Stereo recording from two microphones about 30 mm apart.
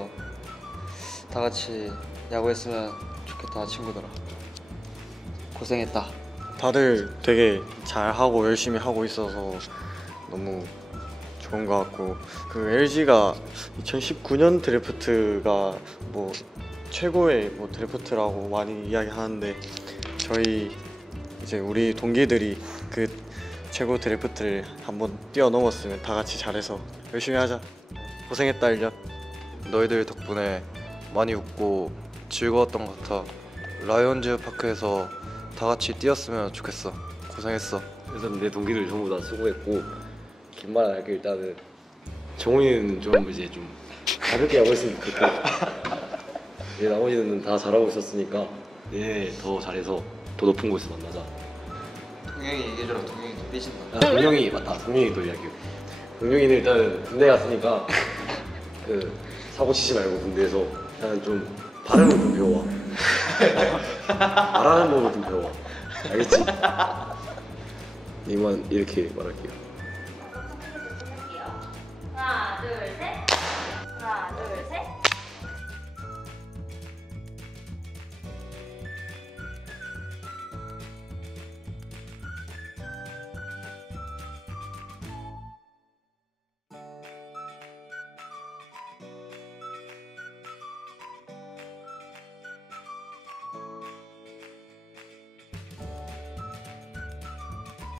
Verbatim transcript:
다 같이 야구했으면 좋겠다. 친구들아 고생했다. 다들 되게 잘하고 열심히 하고 있어서 너무 좋은 것 같고, 그 엘지가 이천십구 년 드래프트가 뭐 최고의 뭐 드래프트라고 많이 이야기하는데, 저희 이제 우리 동기들이 그 최고 드래프트를 한번 뛰어넘었으면 다 같이 잘해서 열심히 하자. 고생했다 일 년. 너희들 덕분에 많이 웃고 즐거웠던 것 같아. 라이온즈 파크에서 다 같이 뛰었으면 좋겠어. 고생했어. 일단 내 동기들 전부 다 수고했고, 긴 말 안 할게. 일단은 정훈이는 좀 이제 좀 가볍게 하고 있으면 좋겠고, 이제 나머지는 다 잘하고 있었으니까 내년에 더 잘해서 더 높은 곳에서 만나자. 동영이 얘기해줘라. 동영이 또 삐진다. 아, 동영이 맞다. 동영이 또 이야기. 동영이는 일단은 군대 갔으니까 그 사고 치지 말고 군대에서 일단 좀 발음을 좀 배워와. 말하는 법을 좀 배워와. 알겠지? 이만 이렇게 말할게요. 하나 둘 셋. 하나 둘 셋.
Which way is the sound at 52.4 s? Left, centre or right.
Centre.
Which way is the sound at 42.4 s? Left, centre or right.
Right.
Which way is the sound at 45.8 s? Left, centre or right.
Centre.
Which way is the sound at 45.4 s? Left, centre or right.
Centre.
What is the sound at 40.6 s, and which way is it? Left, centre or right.
A man's voice, centre.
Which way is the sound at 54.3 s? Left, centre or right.
Right.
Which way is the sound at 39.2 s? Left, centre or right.
Centre.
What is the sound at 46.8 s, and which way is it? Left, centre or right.
A man's voice, centre.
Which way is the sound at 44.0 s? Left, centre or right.
Centre.